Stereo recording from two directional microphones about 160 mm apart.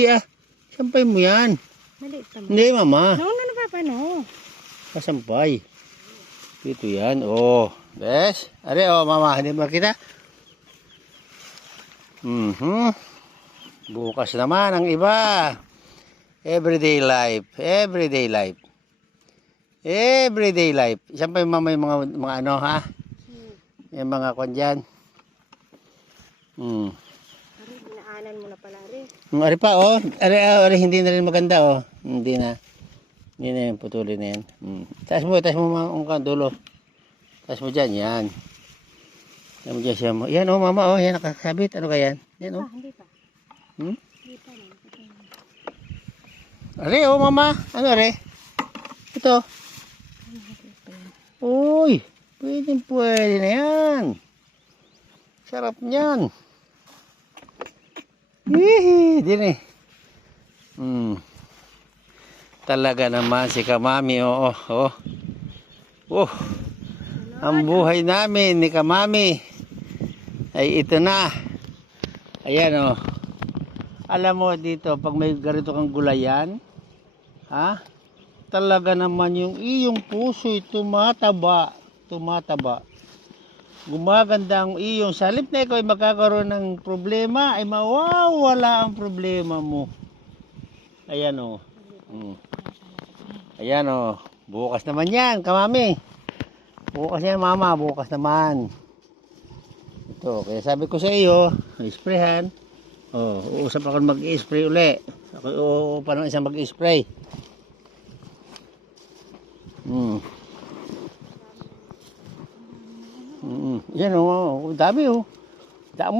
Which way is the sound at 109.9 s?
30° right (ahead or behind).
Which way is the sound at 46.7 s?
5° right (ahead or behind).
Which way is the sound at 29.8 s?
60° right (ahead or behind).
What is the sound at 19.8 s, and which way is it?
A man's voice, centre (ahead or behind).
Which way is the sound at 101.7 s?
90° right.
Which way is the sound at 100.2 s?
25° right (ahead or behind).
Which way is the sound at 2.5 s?
50° right (ahead or behind).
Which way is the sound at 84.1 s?
90° right.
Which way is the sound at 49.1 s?
30° right (ahead or behind).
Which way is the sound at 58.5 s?
60° right (ahead or behind).